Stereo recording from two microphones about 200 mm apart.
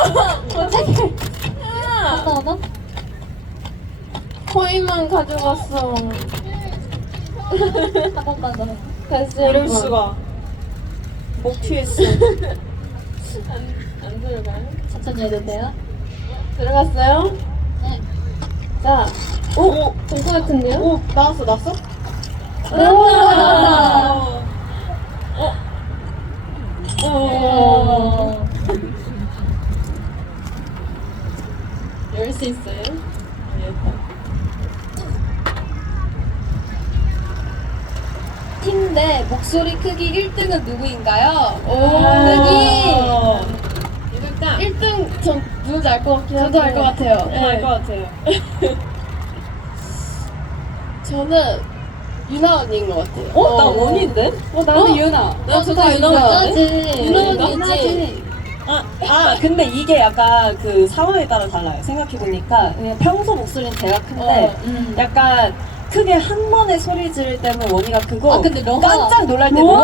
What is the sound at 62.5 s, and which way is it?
A woman's voice, 30° left (ahead or behind).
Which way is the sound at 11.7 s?
20° left (ahead or behind).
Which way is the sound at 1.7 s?
25° left (ahead or behind).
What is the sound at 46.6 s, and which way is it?
Speech, 30° left (ahead or behind).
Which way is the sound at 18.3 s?
25° left (ahead or behind).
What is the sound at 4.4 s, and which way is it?
Speech, 25° left (ahead or behind).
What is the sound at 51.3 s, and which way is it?
A woman's voice, 25° left (ahead or behind).